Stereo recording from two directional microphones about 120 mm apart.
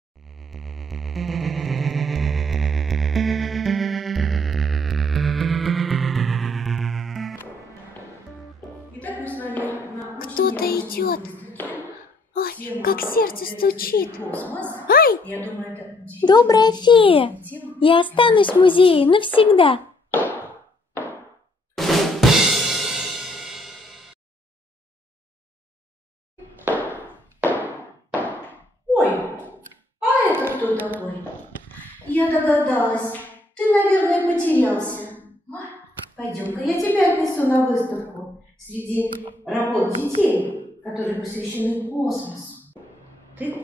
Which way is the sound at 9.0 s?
15° left (ahead or behind).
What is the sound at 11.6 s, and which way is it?
Tap, 15° left (ahead or behind).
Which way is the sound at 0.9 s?
Centre (ahead or behind).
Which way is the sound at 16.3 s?
35° left (ahead or behind).